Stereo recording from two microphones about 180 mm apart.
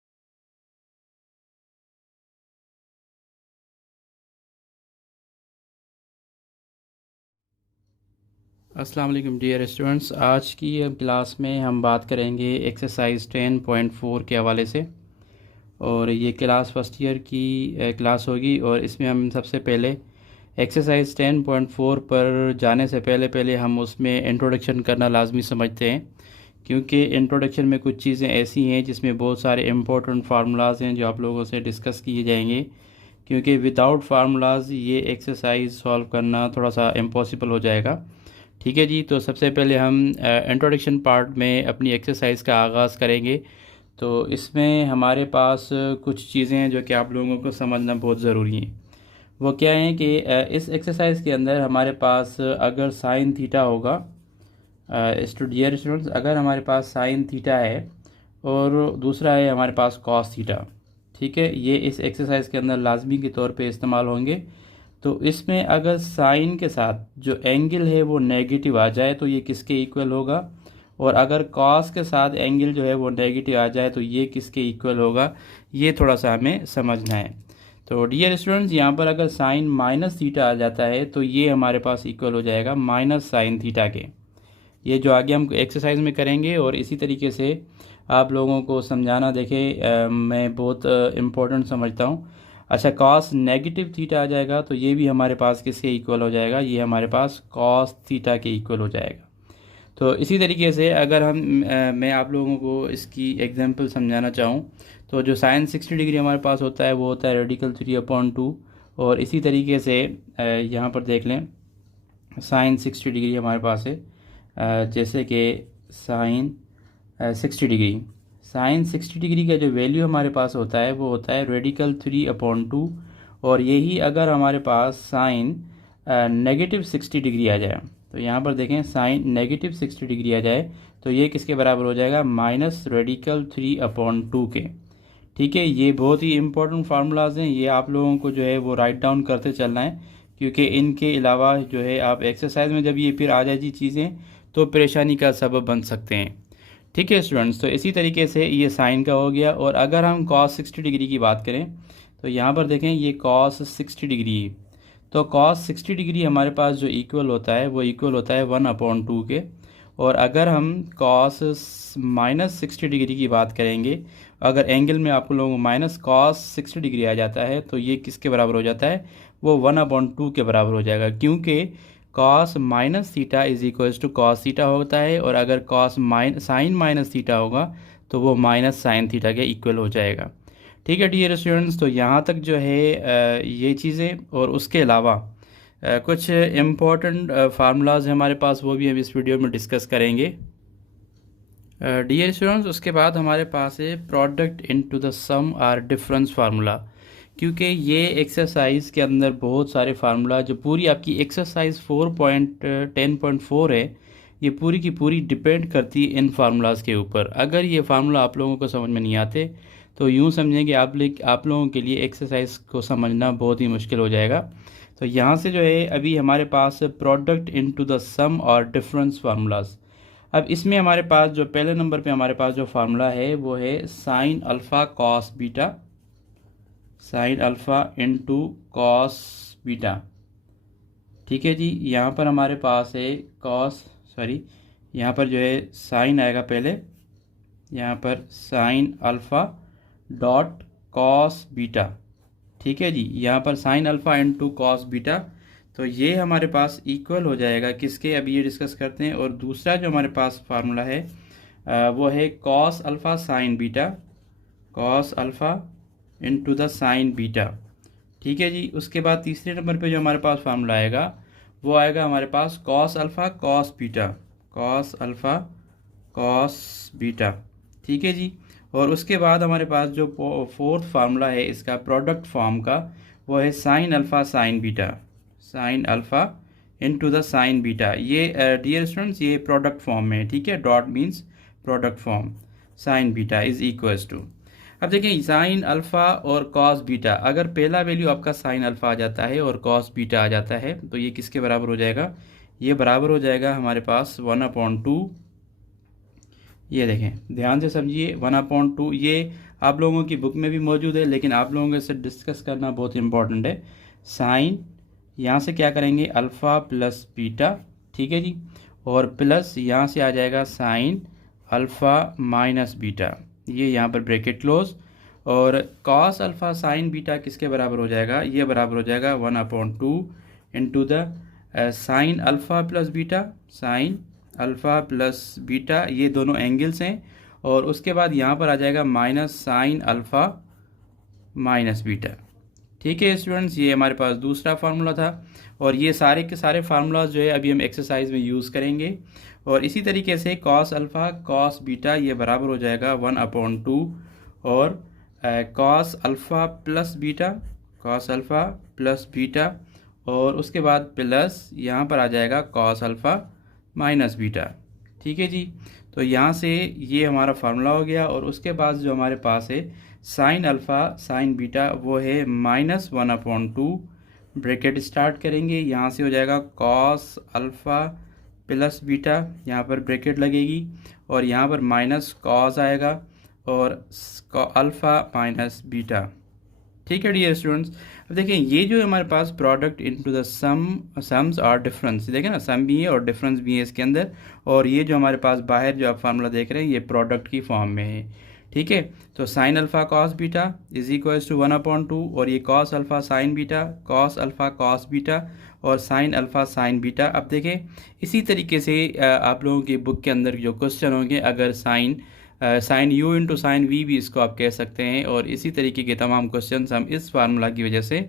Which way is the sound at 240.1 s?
30° left (ahead or behind).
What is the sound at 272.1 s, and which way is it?
Speech, 45° left (ahead or behind).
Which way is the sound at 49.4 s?
30° left (ahead or behind).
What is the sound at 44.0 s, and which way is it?
Speech, 25° left (ahead or behind).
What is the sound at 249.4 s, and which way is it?
Speech, 50° left (ahead or behind).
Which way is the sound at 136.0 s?
40° left (ahead or behind).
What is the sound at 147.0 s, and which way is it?
Speech, 45° left (ahead or behind).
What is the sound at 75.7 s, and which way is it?
Speech, 50° left (ahead or behind).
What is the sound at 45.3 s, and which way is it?
Speech, 30° left (ahead or behind).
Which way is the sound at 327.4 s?
45° left (ahead or behind).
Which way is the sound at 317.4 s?
55° left (ahead or behind).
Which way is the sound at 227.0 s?
40° left (ahead or behind).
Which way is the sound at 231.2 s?
40° left (ahead or behind).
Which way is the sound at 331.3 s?
60° left (ahead or behind).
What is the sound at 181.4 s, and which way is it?
Speech, 45° left (ahead or behind).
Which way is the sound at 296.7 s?
50° left (ahead or behind).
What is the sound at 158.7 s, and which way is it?
Speech, 40° left (ahead or behind).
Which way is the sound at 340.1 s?
55° left (ahead or behind).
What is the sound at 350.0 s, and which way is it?
Speech, 45° left (ahead or behind).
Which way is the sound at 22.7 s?
45° left (ahead or behind).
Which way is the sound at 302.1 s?
35° left (ahead or behind).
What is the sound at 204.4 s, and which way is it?
Speech, 40° left (ahead or behind).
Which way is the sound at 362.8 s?
55° left (ahead or behind).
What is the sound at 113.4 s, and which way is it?
Speech, 30° left (ahead or behind).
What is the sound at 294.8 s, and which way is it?
Speech, 50° left (ahead or behind).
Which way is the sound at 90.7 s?
30° left (ahead or behind).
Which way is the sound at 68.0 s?
30° left (ahead or behind).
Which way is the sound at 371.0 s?
60° left (ahead or behind).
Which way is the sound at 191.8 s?
60° left (ahead or behind).